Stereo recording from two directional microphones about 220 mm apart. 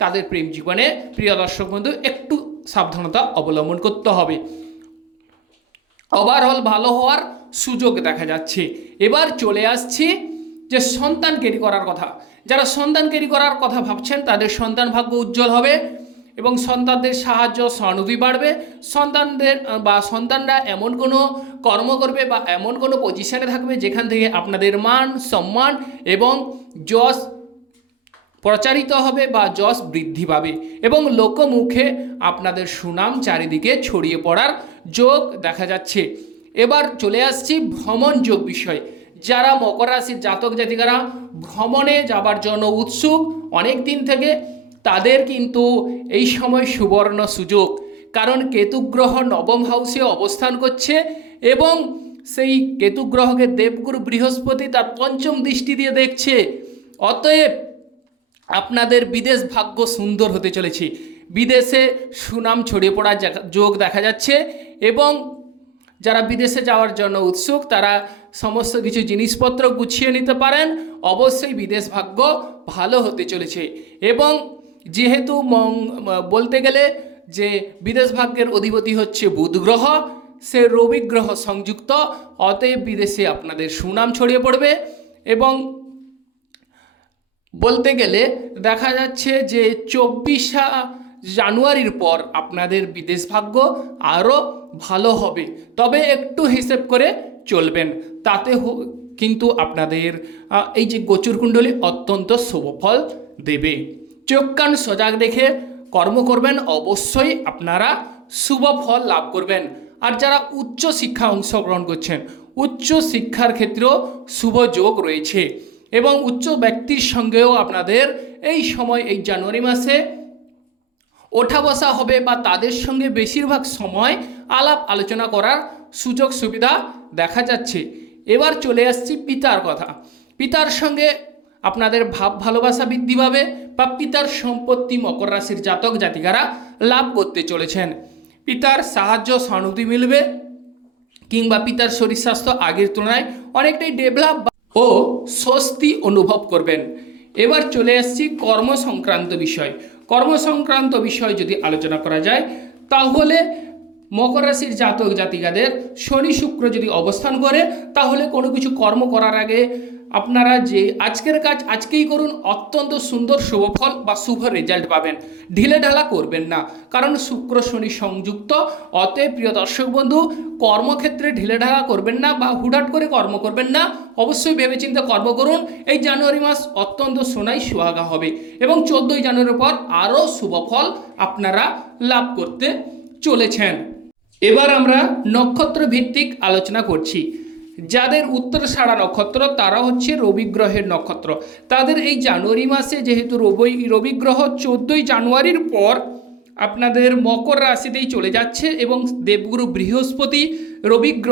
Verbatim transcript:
তাদের প্রেম জীবনে প্রিয় দর্শক বন্ধু একটু সাবধানতা অবলম্বন করতে হবে। ওভারঅল ভালো হওয়ার সুযোগ দেখা যাচ্ছে। এবার চলে আসছে যে সন্তান ক্যারি করার কথা। যারা সন্তান ক্যারি করার কথা ভাবছেন তাদের সন্তান ভাগ্য উজ্জ্বল হবে এবং সন্তানদের সাহায্য সহানুভূতি বাড়বে। সন্তানদের বা সন্তানরা এমন কোনো কর্ম করবে বা এমন কোনো পজিশনে থাকবে যেখান থেকে আপনাদের মান সম্মান এবং যশ প্রচারিত হবে বা যশ বৃদ্ধি পাবে এবং লোকমুখে আপনাদের সুনাম চারিদিকে ছড়িয়ে পড়ার যোগ দেখা যাচ্ছে। এবার চলে আসছি ভ্রমণ যোগ বিষয়। যারা মকর রাশির জাতক জাতিকারা ভ্রমণে যাবার জন্য উৎসুক অনেক দিন থেকে, তাদের কিন্তু এই সময় সুবর্ণ সুযোগ, কারণ কেতু গ্রহ নবম হাউসে অবস্থান করছে এবং সেই কেতু গ্রহকে দেবগুরু বৃহস্পতি তার পঞ্চম দৃষ্টি দিয়ে দেখছে। অতএব আপনাদের বিদেশ ভাগ্য সুন্দর হতে চলেছে, বিদেশে সুনাম ছড়িয়ে পড়ার যোগ দেখা যাচ্ছে এবং যারা বিদেশে যাওয়ার জন্য উৎসুক তারা সমস্ত কিছু জিনিসপত্র গুছিয়ে নিতে পারেন। অবশ্যই বিদেশ ভাগ্য ভালো হতে চলেছে এবং যেহেতু বলতে গেলে যে বিদেশ ভাগ্যের অধিপতি হচ্ছে বুধ গ্রহ, সে রবি গ্রহ সংযুক্ত, অতএব বিদেশে আপনাদের সুনাম ছড়িয়ে পড়বে এবং বলতে গেলে দেখা যাচ্ছে যে চব্বিশে জানুয়ারির পর আপনাদের বিদেশ ভাগ্য আরও ভালো হবে। তবে একটু হিসেব করে চলবেন, তাতে কিন্তু আপনাদের এই যে গোচর কুণ্ডলী অত্যন্ত শুভফল দেবে। চোখ কান সজাগ রেখে কর্ম করবেন, অবশ্যই আপনারা শুভ ফল লাভ করবেন। আর যারা উচ্চ শিক্ষা অংশগ্রহণ করছেন, উচ্চ শিক্ষার ক্ষেত্রেও শুভ যোগ রয়েছে এবং উচ্চ ব্যক্তির সঙ্গেও আপনাদের এই সময় এই জানুয়ারি মাসে ওঠা বসা হবে বা তাদের সঙ্গে বেশিরভাগ সময় আলাপ আলোচনা করার সুযোগ সুবিধা দেখা যাচ্ছে। এবার চলে আসছি পিতার কথা। পিতার সঙ্গে আপনাদের ভাব ভালোবাসা বৃদ্ধি পাবে বা পিতার সম্পত্তি মকর রাশির জাতক জাতিকারা লাভ করতে চলেছেন। পিতার সাহায্য সহানুভূতি মিলবে কিংবা পিতার শরীর স্বাস্থ্য আগের তুলনায় অনেকটাই ডেভেলপ ও স্বস্তি অনুভব করবেন। এবার চলে আসছি কর্ম সংক্রান্ত বিষয়। কর্ম সংক্রান্ত বিষয় যদি আলোচনা করা যায় তাহলে মকর রাশির জাতক জাতিকাদের শনি শুক্র যদি অবস্থান করে তাহলে কোনো কিছু কর্ম করার আগে আপনারা যে আজকের কাজ আজকেই করুন, অত্যন্ত সুন্দর শুভফল বা শুভ রেজাল্ট পাবেন। ঢিলে ঢালা করবেন না, কারণ শুক্র শনি সংযুক্ত। অতএব প্রিয় দর্শক বন্ধু, কর্মক্ষেত্রে ঢিলে ঢালা করবেন না বা হুটহাট করে কর্ম করবেন না, অবশ্যই ভেবেচিন্তে কর্ম করুন। এই জানুয়ারি মাস অত্যন্ত সোনাই সুহাগা হবে এবং চোদ্দোই জানুয়ারির পর আরও শুভফল আপনারা লাভ করতে চলেছেন। এবার আমরা নক্ষত্র ভিত্তিক আলোচনা করছি। যাদের উত্তরাষাঢ়া নক্ষত্র তারা হচ্ছে রবি গ্রহের নক্ষত্র। তাদের এই জানুয়ারি মাসে যেহেতু রবি রবি গ্রহ চোদ্দোই জানুয়ারির পর আপনাদের মকর রাশিতেই চলে যাচ্ছে এবং দেবগুরু বৃহস্পতি রবি গ্রহ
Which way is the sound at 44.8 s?
45° right (ahead or behind).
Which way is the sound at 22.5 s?
45° right (ahead or behind).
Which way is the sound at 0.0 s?
50° right (ahead or behind).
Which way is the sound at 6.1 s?
50° right (ahead or behind).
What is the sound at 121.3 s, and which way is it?
Speech, 50° right (ahead or behind).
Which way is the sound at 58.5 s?
50° right (ahead or behind).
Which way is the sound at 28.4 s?
50° right (ahead or behind).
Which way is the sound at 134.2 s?
45° right (ahead or behind).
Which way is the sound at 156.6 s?
40° right (ahead or behind).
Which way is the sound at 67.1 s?
50° right (ahead or behind).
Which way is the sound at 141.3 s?
50° right (ahead or behind).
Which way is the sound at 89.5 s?
50° right (ahead or behind).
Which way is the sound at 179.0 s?
45° right (ahead or behind).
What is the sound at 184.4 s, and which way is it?
Speech, 35° right (ahead or behind).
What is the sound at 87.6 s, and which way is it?
Speech, 50° right (ahead or behind).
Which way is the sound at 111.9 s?
50° right (ahead or behind).